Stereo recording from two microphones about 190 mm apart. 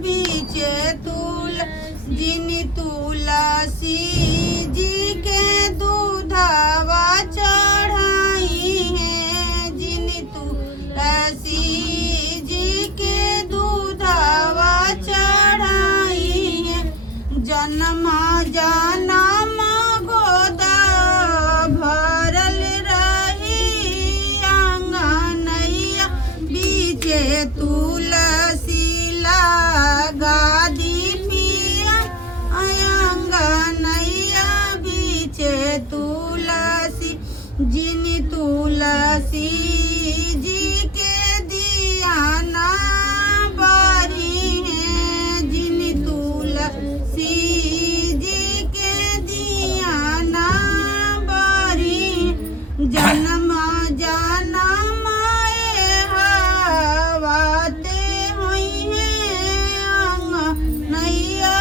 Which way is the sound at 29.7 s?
15° left (ahead or behind).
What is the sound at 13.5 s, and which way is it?
Music, 20° left (ahead or behind).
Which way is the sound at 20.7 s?
15° left (ahead or behind).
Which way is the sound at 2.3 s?
20° left (ahead or behind).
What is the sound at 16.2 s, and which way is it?
Music, 15° left (ahead or behind).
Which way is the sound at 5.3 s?
20° left (ahead or behind).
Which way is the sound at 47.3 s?
10° left (ahead or behind).